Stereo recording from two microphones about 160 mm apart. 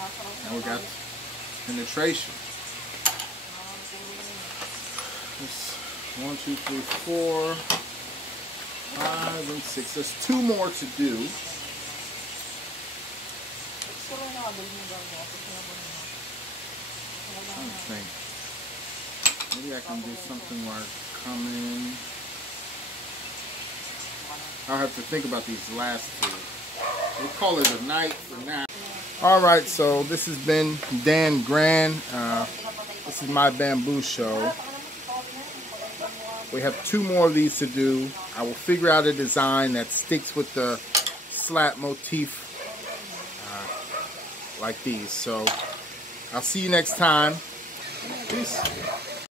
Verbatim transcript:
And we got penetration. This one, two, three, four, five, and six. There's two more to do. I think maybe I can do something where I come in. I'll have to think about these last two. We'll call it a night for now. Alright, so this has been Dan Grand. Uh, this is my bamboo show. We have two more of these to do. I will figure out a design that sticks with the slat motif uh, like these. So I'll see you next time. Peace.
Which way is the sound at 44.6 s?
5° left (ahead or behind).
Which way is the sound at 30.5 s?
Centre (ahead or behind).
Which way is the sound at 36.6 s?
15° left (ahead or behind).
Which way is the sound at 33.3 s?
10° left (ahead or behind).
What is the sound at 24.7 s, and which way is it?
Speech, 10° right (ahead or behind).